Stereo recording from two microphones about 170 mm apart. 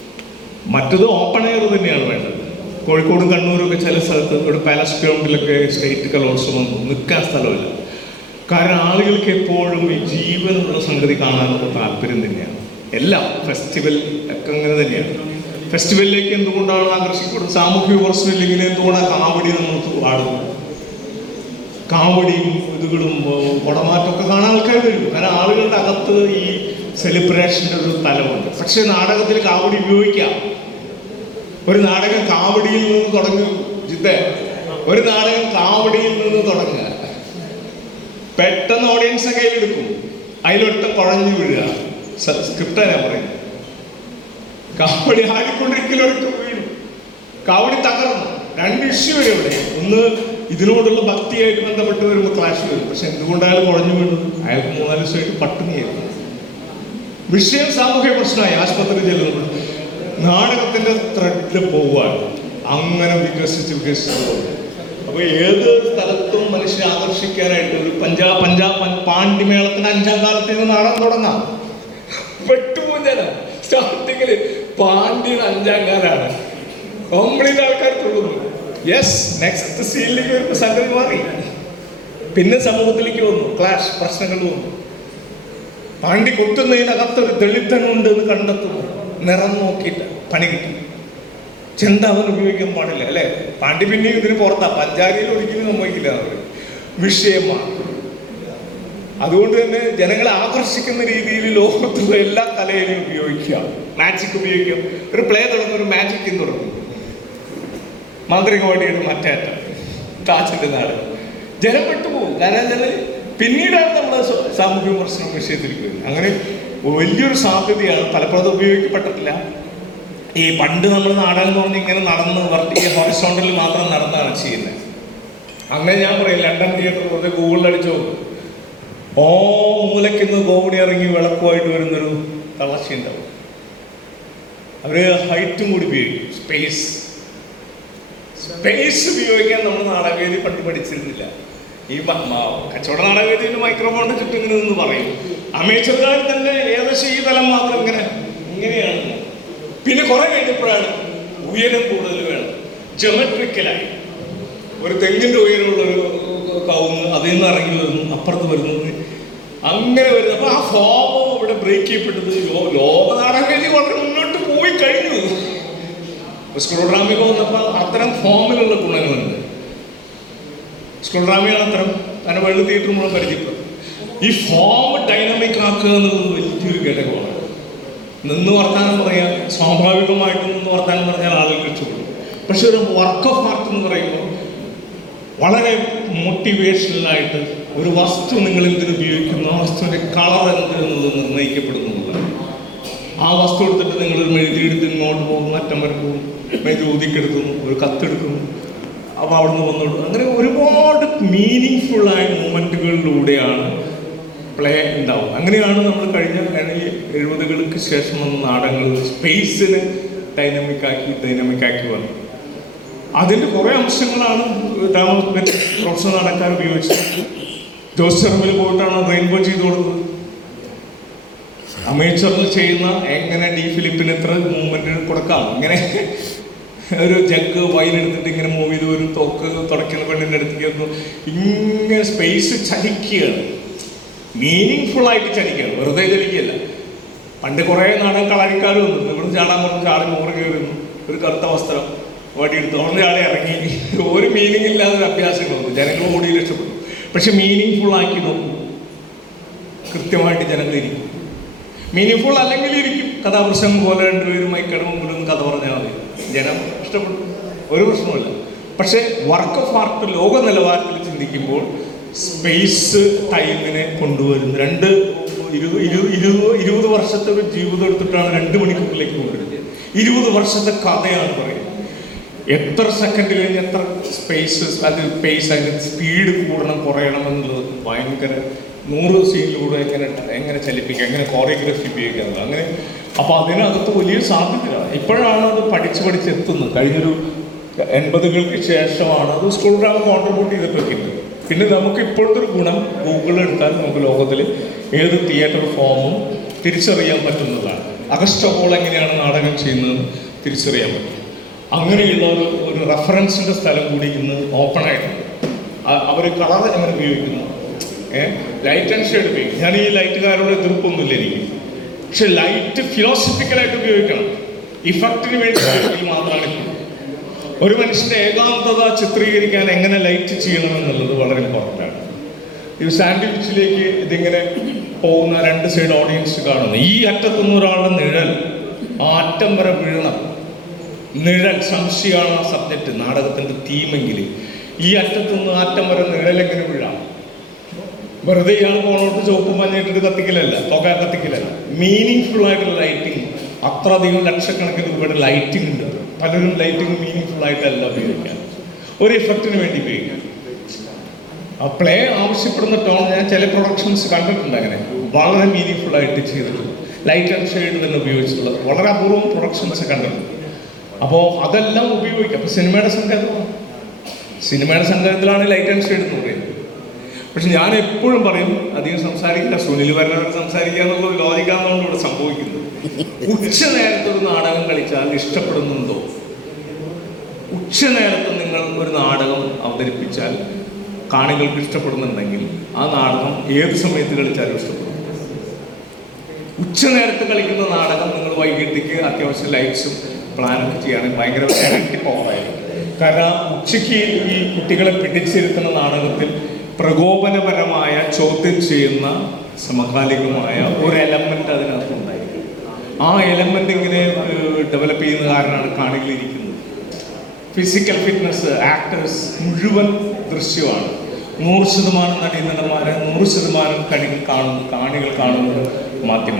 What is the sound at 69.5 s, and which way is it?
A man's voice, 60° left (ahead or behind).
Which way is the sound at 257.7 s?
60° left (ahead or behind).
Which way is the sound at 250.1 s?
65° left (ahead or behind).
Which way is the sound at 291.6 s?
70° left (ahead or behind).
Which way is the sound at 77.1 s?
70° left (ahead or behind).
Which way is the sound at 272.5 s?
60° left (ahead or behind).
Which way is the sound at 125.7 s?
65° left (ahead or behind).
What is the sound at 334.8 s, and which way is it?
Speech, 60° left (ahead or behind).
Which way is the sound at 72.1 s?
80° left.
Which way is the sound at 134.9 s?
65° left (ahead or behind).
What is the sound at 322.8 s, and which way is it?
A man's voice, 55° left (ahead or behind).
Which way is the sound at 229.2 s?
65° left (ahead or behind).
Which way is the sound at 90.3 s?
70° left (ahead or behind).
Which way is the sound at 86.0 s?
70° left (ahead or behind).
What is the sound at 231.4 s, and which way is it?
A man's voice, 65° left (ahead or behind).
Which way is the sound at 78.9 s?
70° left (ahead or behind).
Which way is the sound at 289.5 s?
75° left (ahead or behind).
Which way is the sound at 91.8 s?
70° left (ahead or behind).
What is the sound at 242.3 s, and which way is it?
A man's voice, 65° left (ahead or behind).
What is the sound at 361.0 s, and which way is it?
A man's voice, 55° left (ahead or behind).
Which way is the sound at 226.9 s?
65° left (ahead or behind).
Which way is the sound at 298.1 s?
60° left (ahead or behind).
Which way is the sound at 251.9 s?
65° left (ahead or behind).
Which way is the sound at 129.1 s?
75° left (ahead or behind).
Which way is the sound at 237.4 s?
65° left (ahead or behind).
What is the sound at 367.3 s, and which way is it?
A man's voice, 70° left (ahead or behind).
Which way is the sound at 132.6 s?
65° left (ahead or behind).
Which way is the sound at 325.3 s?
60° left (ahead or behind).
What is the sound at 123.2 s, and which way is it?
A man's voice, 75° left (ahead or behind).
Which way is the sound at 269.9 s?
65° left (ahead or behind).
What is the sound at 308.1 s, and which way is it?
A man's voice, 60° left (ahead or behind).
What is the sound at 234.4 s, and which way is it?
A man's voice, 65° left (ahead or behind).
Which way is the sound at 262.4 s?
65° left (ahead or behind).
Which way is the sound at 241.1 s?
65° left (ahead or behind).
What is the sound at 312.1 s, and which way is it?
A man's voice, 55° left (ahead or behind).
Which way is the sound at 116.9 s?
65° left (ahead or behind).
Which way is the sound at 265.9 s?
65° left (ahead or behind).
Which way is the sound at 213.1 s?
60° left (ahead or behind).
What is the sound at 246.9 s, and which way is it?
A man's voice, 65° left (ahead or behind).